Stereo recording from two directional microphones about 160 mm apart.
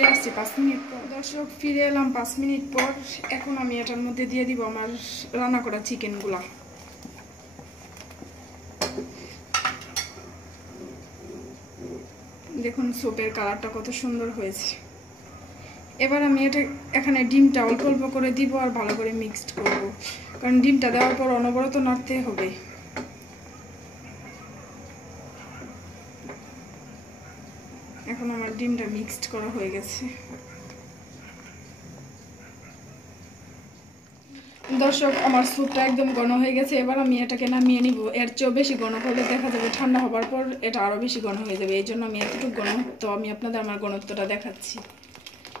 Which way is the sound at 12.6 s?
40° left (ahead or behind).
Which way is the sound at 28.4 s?
45° left (ahead or behind).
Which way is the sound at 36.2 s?
40° left (ahead or behind).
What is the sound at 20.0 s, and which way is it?
A woman's voice, 40° left (ahead or behind).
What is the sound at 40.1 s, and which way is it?
Speech, 35° left (ahead or behind).